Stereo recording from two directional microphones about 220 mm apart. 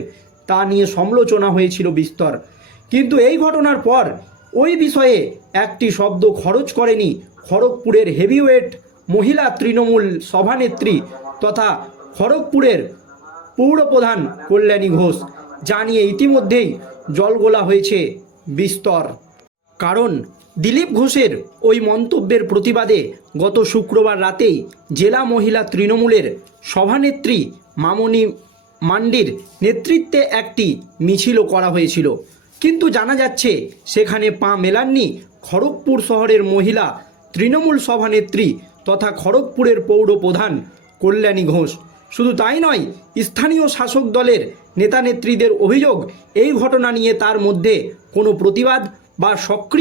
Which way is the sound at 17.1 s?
45° right (ahead or behind).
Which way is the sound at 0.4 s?
45° right (ahead or behind).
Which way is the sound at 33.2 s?
45° right (ahead or behind).